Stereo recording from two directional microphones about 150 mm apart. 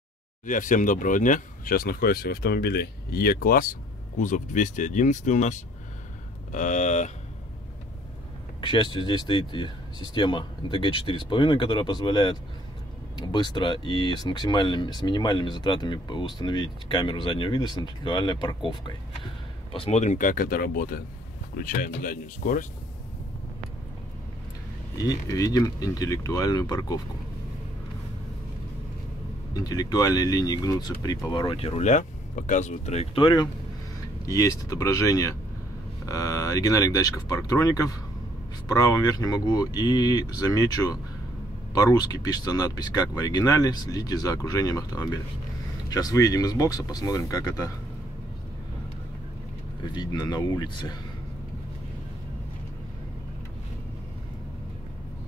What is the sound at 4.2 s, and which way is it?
Speech, 55° left (ahead or behind).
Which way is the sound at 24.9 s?
25° left (ahead or behind).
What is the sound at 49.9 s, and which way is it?
Speech, 30° left (ahead or behind).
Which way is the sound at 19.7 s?
40° left (ahead or behind).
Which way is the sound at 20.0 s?
60° left (ahead or behind).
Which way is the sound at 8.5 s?
35° left (ahead or behind).